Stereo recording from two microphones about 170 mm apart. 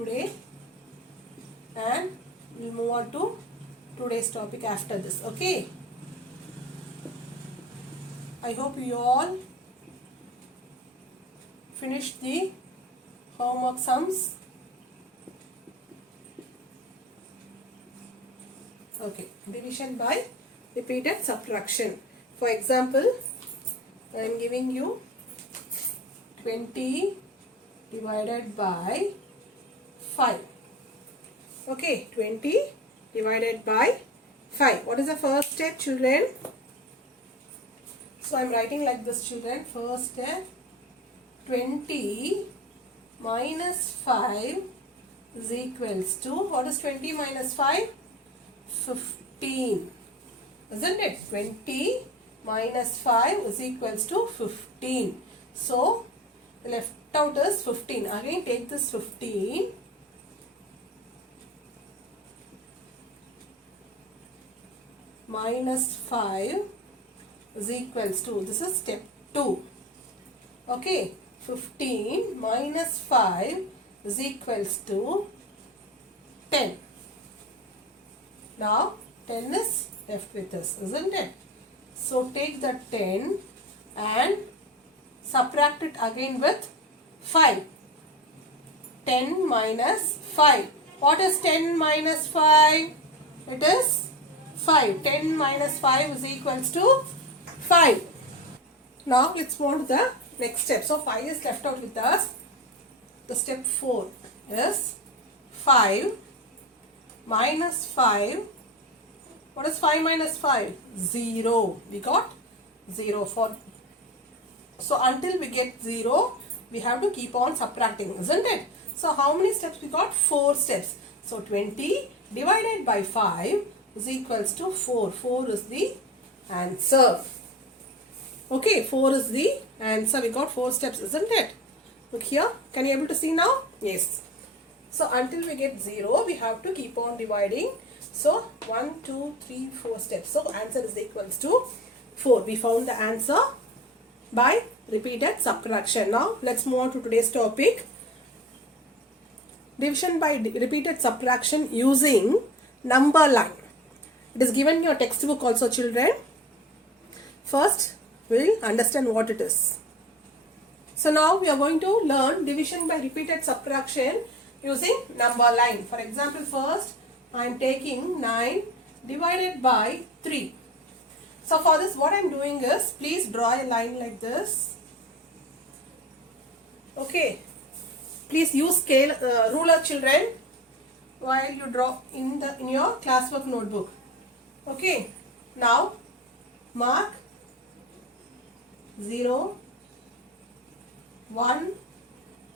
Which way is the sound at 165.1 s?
55° left (ahead or behind).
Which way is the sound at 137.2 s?
55° left (ahead or behind).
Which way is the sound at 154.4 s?
25° left (ahead or behind).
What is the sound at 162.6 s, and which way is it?
A woman's voice, 60° left (ahead or behind).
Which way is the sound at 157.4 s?
20° left (ahead or behind).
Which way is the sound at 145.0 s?
30° left (ahead or behind).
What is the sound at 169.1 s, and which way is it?
A woman's voice, 40° left (ahead or behind).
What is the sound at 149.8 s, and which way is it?
A woman's voice, 25° left (ahead or behind).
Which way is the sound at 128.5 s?
35° left (ahead or behind).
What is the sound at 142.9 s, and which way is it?
A woman's voice, 30° left (ahead or behind).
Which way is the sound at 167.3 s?
40° left (ahead or behind).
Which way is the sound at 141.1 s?
60° left (ahead or behind).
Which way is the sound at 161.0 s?
15° left (ahead or behind).